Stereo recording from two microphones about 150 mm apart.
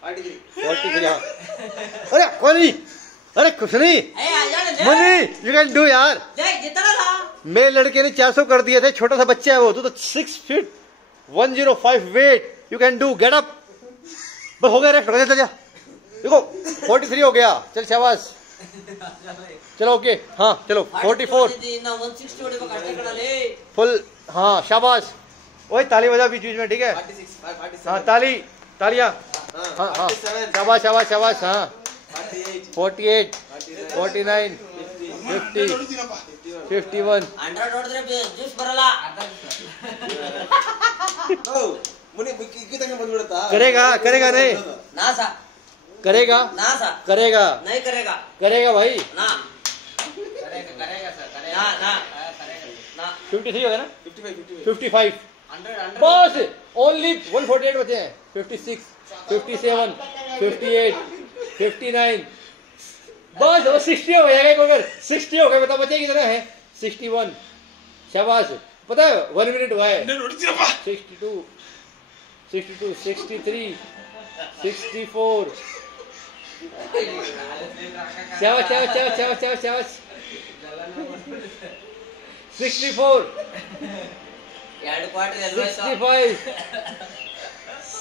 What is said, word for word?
अरे कोई नहीं, अरे कुछ नहीं मुन्नी, यू कैन डू यार। जितना था मेरे लड़के ने चार सौ कर दिए थे, छोटा सा बच्चा है वो, तू तो six feet one zero five wait, you can do, get up. बस हो गया, रेस्ट कर जा। देखो फोर्टी थ्री हो गया, चल शाबाश, चलो ओके, हाँ चलो फोर्टी फोर फुल, हाँ शाबाश। वही ताली बजा बीच बीच में, ठीक है, हाँ ताली तालियां, हाँ हाँ शाबाश शाबाश शाबाश, हाँ forty eight forty nine fifty fifty one करेगा करेगा नहीं ना सा करेगा ना सा करेगा नहीं करेगा करेगा भाई ना करेगा करेगा सर करेगा ना ना ना फिफ्टी थ्री हो गया ना, फिफ्टी फाइव बस, ओनली वन फोर्टी एट बचे हैं, fifty six fifty seven fifty eight fifty nine बस, वो सिक्सटी हो जाएगा, अगर सिक्सटी हो गया बता बचे कितना है, सिक्सटी वन शाबाश। पता है वन मिनट हुआ है, sixty two sixty two sixty three sixty four शाबाश शाबाश शाबाश शाबाश शाबाश शाबाश सिक्सटी फोर सिक्सटी फाइव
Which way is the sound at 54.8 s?
45° right (ahead or behind).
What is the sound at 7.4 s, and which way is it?
A man's voice, 40° right (ahead or behind).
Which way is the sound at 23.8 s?
15° right (ahead or behind).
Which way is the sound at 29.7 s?
20° right (ahead or behind).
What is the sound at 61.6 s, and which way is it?
A man's voice, 45° right (ahead or behind).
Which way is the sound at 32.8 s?
20° right (ahead or behind).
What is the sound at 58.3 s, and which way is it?
Speech, 25° right (ahead or behind).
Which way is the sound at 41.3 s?
15° right (ahead or behind).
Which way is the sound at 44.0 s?
20° right (ahead or behind).